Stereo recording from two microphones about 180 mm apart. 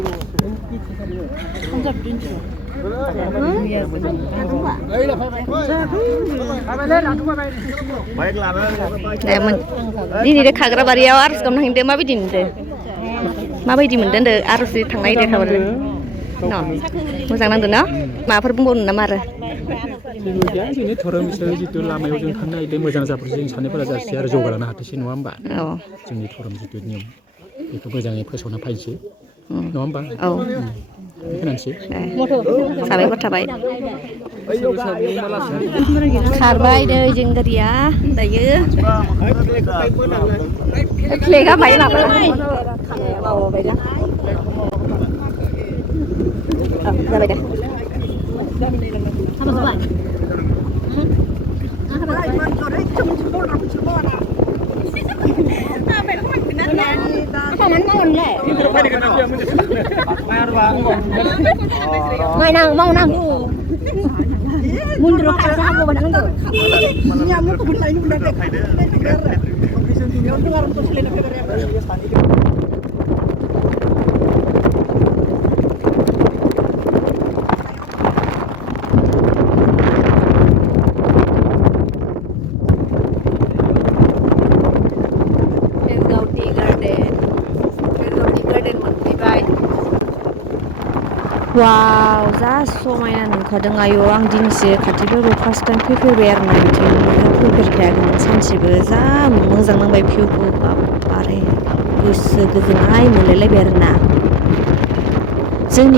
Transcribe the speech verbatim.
không dập trên trường. Đi đi खाग्रा बारियाव आरज गाबनो थांदों माबायदि मोनदों माबायदि मोनदों होनदों आरज थांनाय देखाबादों मोजां नांदों ना माबाफोर बुंबावनो नामा आरो जोंनि धोरोम हिसाबै जितु लामायाव जों थांनो नागिरदों मोजां जाफोर जों साननायफोरा जासै आरो जौगालांनो हाथोंसै नङा होमबा जोंनि धोरोम जितु नियम बेखौ मोजाङै फोसावना फैनोसै नङा होमबा औ साबायखर थाबाय खारबाय नै जों गारिया दायो फ्लेगा माइ माबाबाय माबाबाय दा जाबाय दे हाबा जाबाय Mai nang mau nang mundur ka sa mo nang do nya mo ko lain mo dek location ni on dengar untuk selain Wow, जा समायना नुखादों आयौ आं दिनैसो खाथिफोरबो फार्स्ट टाइम फैफेरबाय आरो ना बिथिं फैफेरखायाखैमोन सानसेबो जा मोजां नांबाय भिउखौ बारे गोसो गोजोननाय मोनलायलायबाय आरो ना जोंनि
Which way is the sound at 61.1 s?
60° right (ahead or behind).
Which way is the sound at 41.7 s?
40° left (ahead or behind).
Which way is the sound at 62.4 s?
10° right (ahead or behind).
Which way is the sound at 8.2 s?
20° right (ahead or behind).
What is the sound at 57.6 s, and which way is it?
Speech, 55° left (ahead or behind).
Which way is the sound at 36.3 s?
25° right (ahead or behind).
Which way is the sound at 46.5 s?
10° right (ahead or behind).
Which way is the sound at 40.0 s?
80° left.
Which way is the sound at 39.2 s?
60° left (ahead or behind).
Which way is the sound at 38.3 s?
50° right (ahead or behind).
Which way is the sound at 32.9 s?
25° left (ahead or behind).